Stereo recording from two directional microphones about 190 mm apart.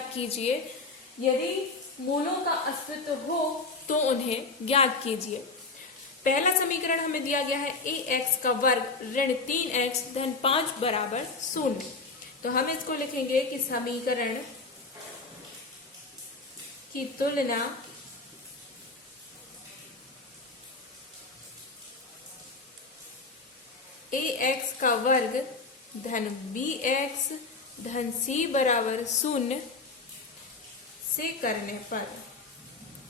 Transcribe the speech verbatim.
कीजिए, यदि मूलों का अस्तित्व हो तो उन्हें ज्ञात कीजिए। पहला समीकरण हमें दिया गया है ए एक्स का वर्ग ऋण तीन एक्स धन पांच बराबर शून्य। तो हम इसको लिखेंगे कि समीकरण की तुलना ए एक्स का वर्ग धन बी एक्स धन सी बराबर शून्य से करने पर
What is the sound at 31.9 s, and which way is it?
A woman's voice, 50° left (ahead or behind).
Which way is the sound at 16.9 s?
50° left (ahead or behind).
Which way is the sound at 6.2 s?
45° left (ahead or behind).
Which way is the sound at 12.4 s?
50° left (ahead or behind).